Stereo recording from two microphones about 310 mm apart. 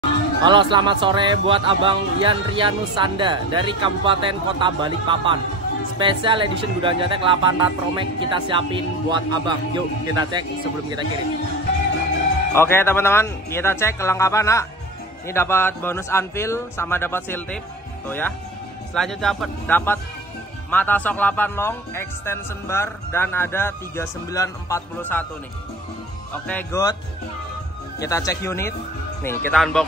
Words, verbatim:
Halo, selamat sore buat Abang Yan Rianus Sanda dari Kabupaten Kota Balikpapan. Special edition Gudang Jatek delapan puluh empat Pro Max kita siapin buat Abang. Yuk kita cek sebelum kita kirim. Oke teman-teman, kita cek kelengkapan nak. Ini dapat bonus anvil sama dapat seal tip tuh ya. Selanjutnya dapat dapat mata sok delapan long, extension bar, dan ada tiga sembilan empat satu nih. Oke, good. Kita cek unit. Nih, kita unbox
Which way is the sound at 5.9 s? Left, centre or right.
Centre.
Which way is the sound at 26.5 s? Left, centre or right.
Centre.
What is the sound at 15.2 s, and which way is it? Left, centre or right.
Speech, centre.